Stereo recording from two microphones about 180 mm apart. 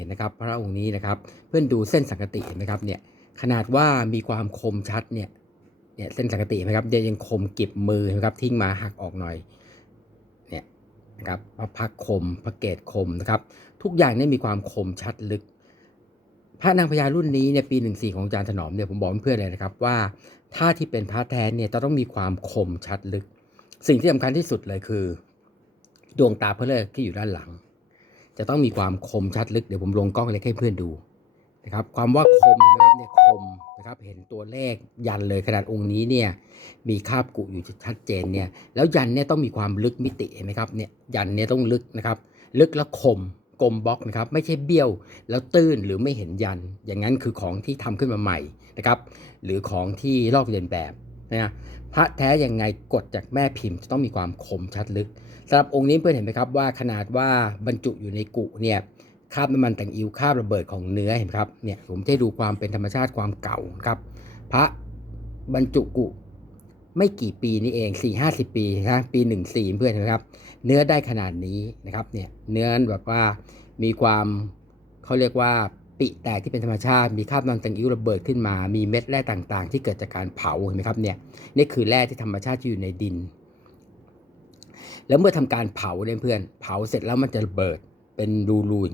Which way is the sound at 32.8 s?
15° left (ahead or behind).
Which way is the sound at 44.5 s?
15° left (ahead or behind).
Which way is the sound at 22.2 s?
20° left (ahead or behind).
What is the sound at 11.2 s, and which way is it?
Speech, 20° left (ahead or behind).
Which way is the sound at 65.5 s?
15° left (ahead or behind).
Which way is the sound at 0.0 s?
20° left (ahead or behind).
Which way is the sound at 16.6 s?
20° left (ahead or behind).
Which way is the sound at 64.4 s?
15° left (ahead or behind).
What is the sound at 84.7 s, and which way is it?
Speech, 20° left (ahead or behind).